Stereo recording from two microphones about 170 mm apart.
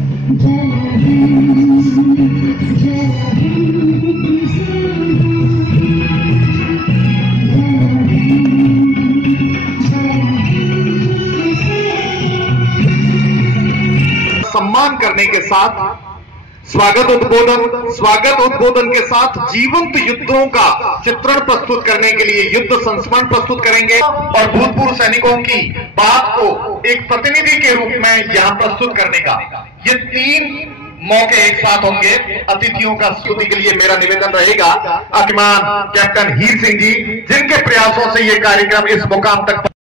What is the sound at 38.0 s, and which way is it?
A man's voice, centre (ahead or behind).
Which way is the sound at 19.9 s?
40° left (ahead or behind).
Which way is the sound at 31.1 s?
60° right (ahead or behind).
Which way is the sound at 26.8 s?
60° right (ahead or behind).